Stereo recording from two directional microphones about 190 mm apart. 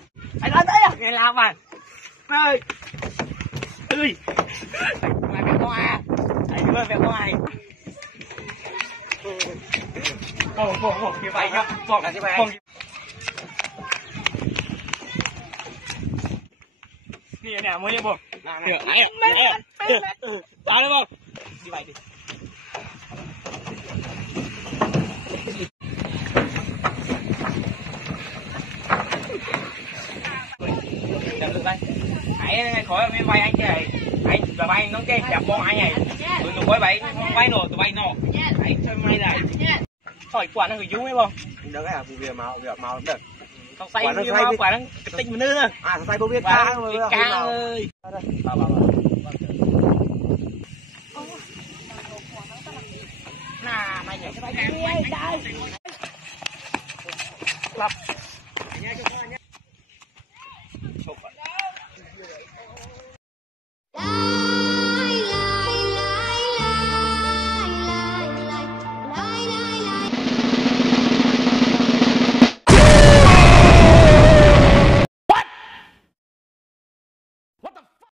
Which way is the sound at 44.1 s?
15° right (ahead or behind).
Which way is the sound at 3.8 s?
Centre (ahead or behind).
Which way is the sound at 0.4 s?
5° right (ahead or behind).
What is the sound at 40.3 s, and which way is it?
Speech, centre (ahead or behind).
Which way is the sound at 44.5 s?
5° left (ahead or behind).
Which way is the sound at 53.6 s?
10° left (ahead or behind).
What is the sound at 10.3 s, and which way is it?
Speech, 10° right (ahead or behind).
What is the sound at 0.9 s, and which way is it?
Speech, 15° left (ahead or behind).